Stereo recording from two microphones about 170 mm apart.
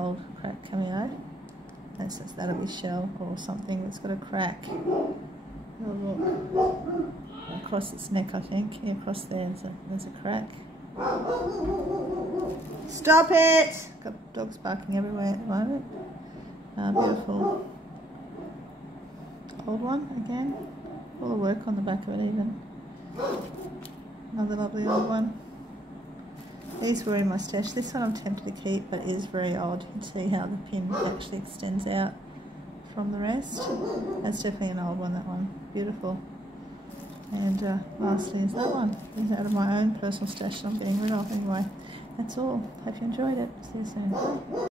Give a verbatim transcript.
old crack coming out. That's, that'll be shell or something that's got a crack. Oh, look. Across its neck, I think. Yeah, across there, there's a, there's a crack. Stop it! Got dogs barking everywhere at the moment. Uh, beautiful. Old one again. All the work on the back of it even. Another lovely old one. These were in my stash. This one I'm tempted to keep, but it is very odd. You can see how the pin actually extends out from the rest. That's definitely an old one, that one. Beautiful. And uh, lastly is that one. It's out of my own personal stash that I'm getting rid of. Anyway, that's all. Hope you enjoyed it. See you soon. Bye.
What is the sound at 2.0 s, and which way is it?
Speech, 25° right (ahead or behind).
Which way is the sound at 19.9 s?
25° right (ahead or behind).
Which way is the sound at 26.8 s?
20° right (ahead or behind).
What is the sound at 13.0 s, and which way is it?
Speech, 15° right (ahead or behind).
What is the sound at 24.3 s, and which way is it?
A woman's voice, 25° right (ahead or behind).